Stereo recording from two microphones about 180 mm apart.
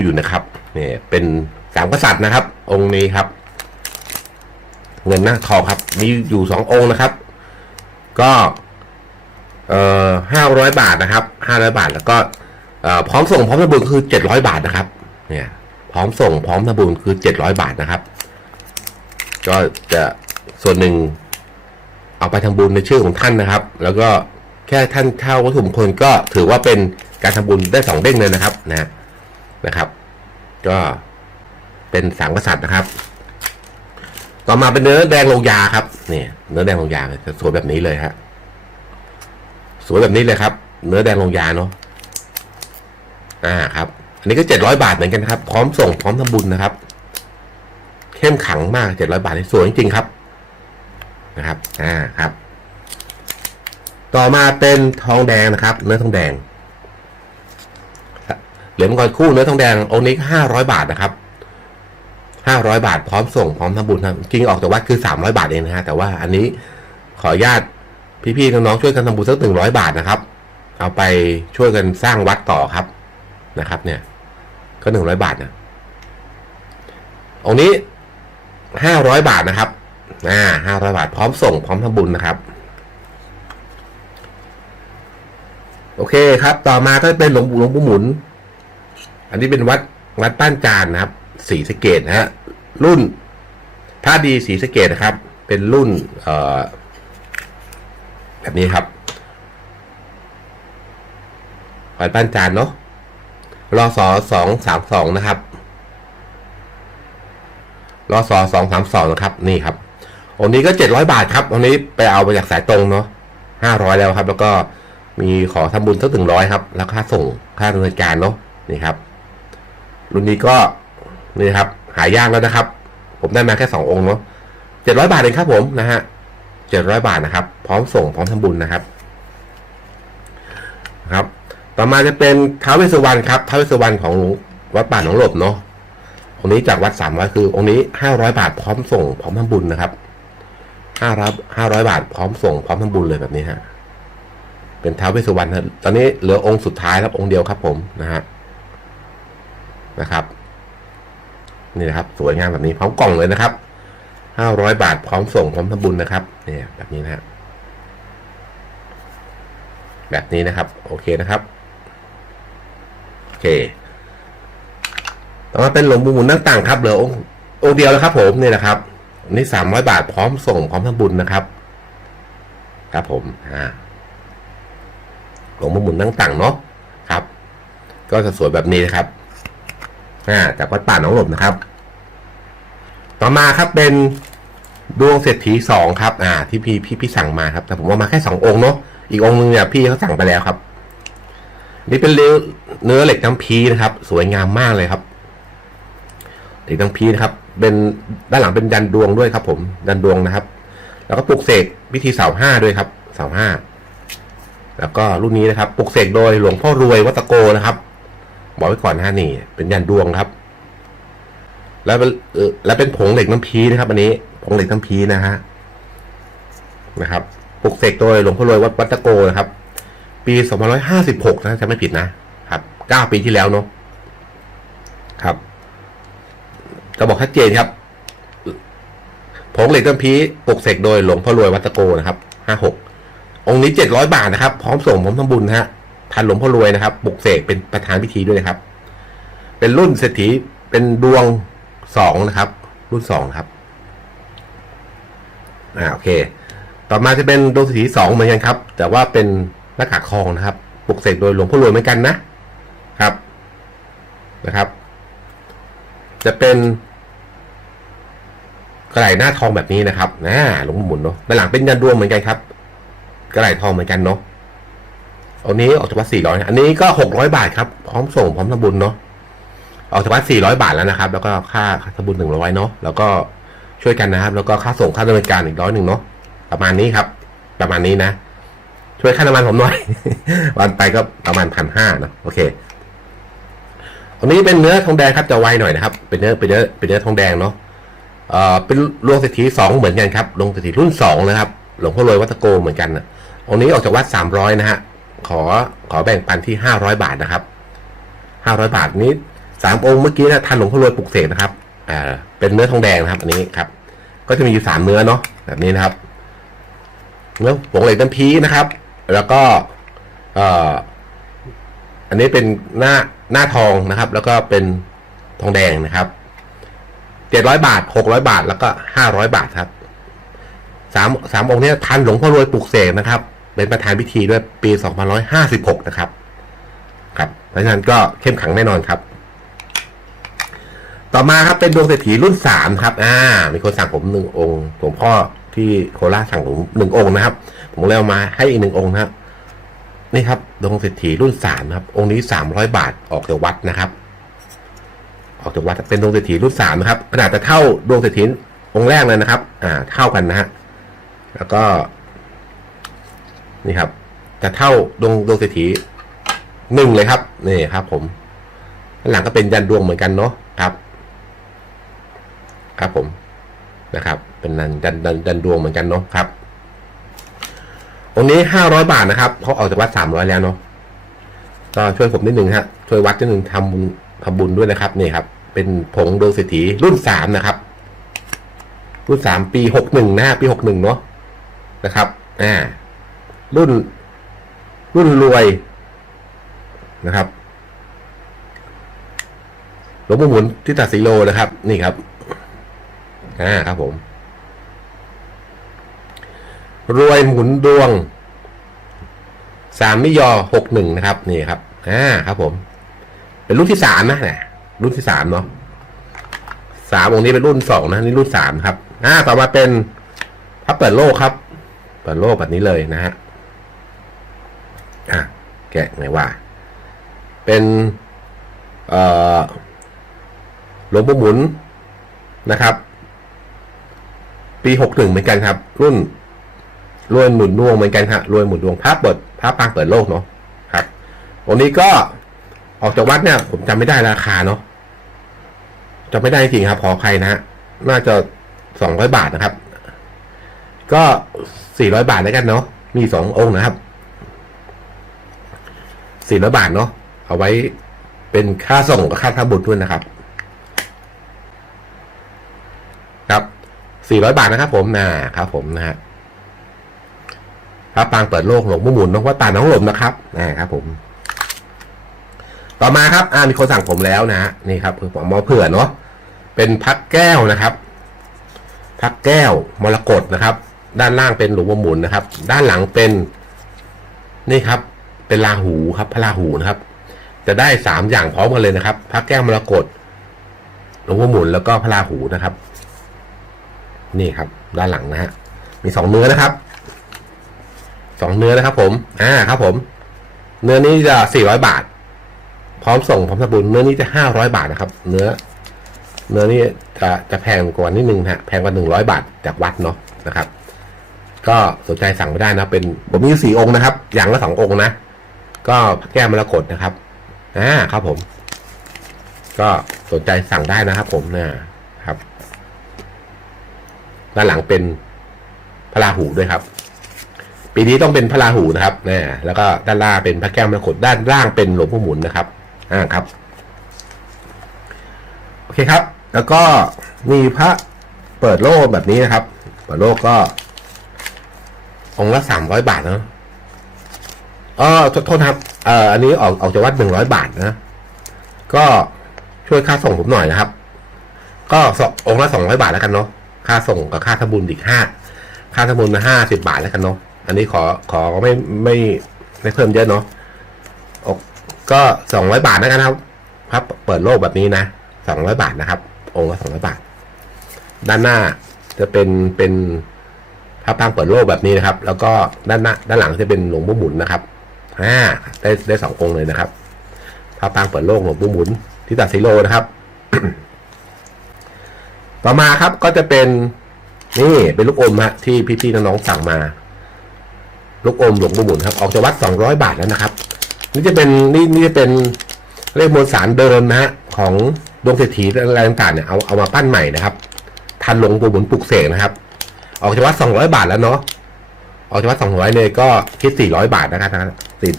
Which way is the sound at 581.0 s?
5° right (ahead or behind).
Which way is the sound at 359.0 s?
5° right (ahead or behind).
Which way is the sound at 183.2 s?
10° right (ahead or behind).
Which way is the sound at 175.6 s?
Centre (ahead or behind).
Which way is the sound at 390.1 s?
5° right (ahead or behind).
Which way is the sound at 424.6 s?
10° right (ahead or behind).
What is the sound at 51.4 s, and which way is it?
Speech, 5° right (ahead or behind).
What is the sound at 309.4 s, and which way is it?
Speech, 5° right (ahead or behind).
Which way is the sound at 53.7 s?
20° right (ahead or behind).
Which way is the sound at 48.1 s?
Centre (ahead or behind).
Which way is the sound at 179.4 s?
15° right (ahead or behind).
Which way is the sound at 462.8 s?
15° right (ahead or behind).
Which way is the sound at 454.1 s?
5° right (ahead or behind).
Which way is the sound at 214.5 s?
15° right (ahead or behind).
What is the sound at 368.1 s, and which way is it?
A man's voice, 5° right (ahead or behind).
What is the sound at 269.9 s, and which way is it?
A man's voice, 5° right (ahead or behind).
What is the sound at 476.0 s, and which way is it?
Speech, 10° right (ahead or behind).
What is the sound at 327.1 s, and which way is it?
A man's voice, 5° right (ahead or behind).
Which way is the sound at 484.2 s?
5° right (ahead or behind).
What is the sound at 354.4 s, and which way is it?
A man's voice, 5° right (ahead or behind).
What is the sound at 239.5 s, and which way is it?
A man's voice, 5° right (ahead or behind).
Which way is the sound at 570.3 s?
10° right (ahead or behind).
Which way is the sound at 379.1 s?
10° right (ahead or behind).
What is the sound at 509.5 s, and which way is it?
Speech, 10° right (ahead or behind).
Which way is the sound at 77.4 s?
Centre (ahead or behind).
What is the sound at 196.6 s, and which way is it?
A man's voice, 10° right (ahead or behind).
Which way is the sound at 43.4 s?
Centre (ahead or behind).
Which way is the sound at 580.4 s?
20° right (ahead or behind).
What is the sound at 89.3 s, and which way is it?
A man's voice, 5° right (ahead or behind).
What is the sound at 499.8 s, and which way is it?
Speech, 10° right (ahead or behind).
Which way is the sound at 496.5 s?
5° right (ahead or behind).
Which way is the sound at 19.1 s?
Centre (ahead or behind).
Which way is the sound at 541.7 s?
5° right (ahead or behind).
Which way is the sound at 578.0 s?
10° right (ahead or behind).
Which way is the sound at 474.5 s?
5° right (ahead or behind).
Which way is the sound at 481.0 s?
10° right (ahead or behind).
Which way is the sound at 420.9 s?
10° right (ahead or behind).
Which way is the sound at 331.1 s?
15° right (ahead or behind).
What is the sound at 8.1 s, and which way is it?
Speech, 5° right (ahead or behind).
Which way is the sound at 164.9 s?
Centre (ahead or behind).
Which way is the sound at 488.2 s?
5° right (ahead or behind).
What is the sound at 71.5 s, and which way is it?
Speech, centre (ahead or behind).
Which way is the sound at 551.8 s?
5° right (ahead or behind).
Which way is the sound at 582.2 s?
20° right (ahead or behind).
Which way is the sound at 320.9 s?
5° right (ahead or behind).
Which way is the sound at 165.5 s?
15° right (ahead or behind).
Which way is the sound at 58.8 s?
5° right (ahead or behind).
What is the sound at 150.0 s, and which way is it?
A man's voice, centre (ahead or behind).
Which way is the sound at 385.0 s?
10° right (ahead or behind).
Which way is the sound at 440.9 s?
10° right (ahead or behind).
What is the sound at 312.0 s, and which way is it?
Speech, 10° right (ahead or behind).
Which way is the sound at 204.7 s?
10° right (ahead or behind).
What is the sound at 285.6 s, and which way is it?
Speech, 5° right (ahead or behind).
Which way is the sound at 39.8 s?
Centre (ahead or behind).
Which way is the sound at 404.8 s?
10° right (ahead or behind).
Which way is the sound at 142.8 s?
Centre (ahead or behind).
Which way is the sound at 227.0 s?
10° right (ahead or behind).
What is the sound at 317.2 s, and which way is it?
Speech, 5° right (ahead or behind).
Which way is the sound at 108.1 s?
Centre (ahead or behind).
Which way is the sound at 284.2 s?
5° right (ahead or behind).